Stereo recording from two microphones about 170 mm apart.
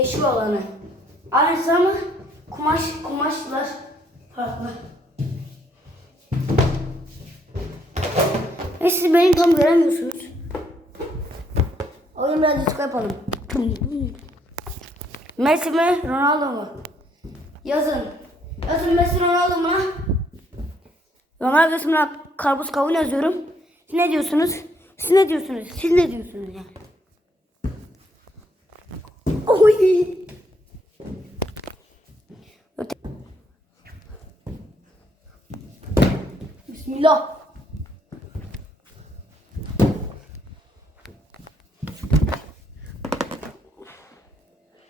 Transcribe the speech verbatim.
Şu alanı. Aynısı ama kumaş kumaşlar farklı. E siz beni tam göremiyorsunuz. O yüzden biraz disko yapalım. Messi mi, Ronaldo mu? Yazın. Yazın Messi, Ronaldo mu? Ronaldo ismine karpuz kavun yazıyorum. Siz ne diyorsunuz? Siz ne diyorsunuz? Siz ne diyorsunuz yani? Oy! Bismillah.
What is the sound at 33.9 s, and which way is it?
Dog, 65° right (ahead or behind).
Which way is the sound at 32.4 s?
Centre (ahead or behind).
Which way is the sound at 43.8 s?
15° left (ahead or behind).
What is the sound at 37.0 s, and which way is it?
A woman's voice, 30° right (ahead or behind).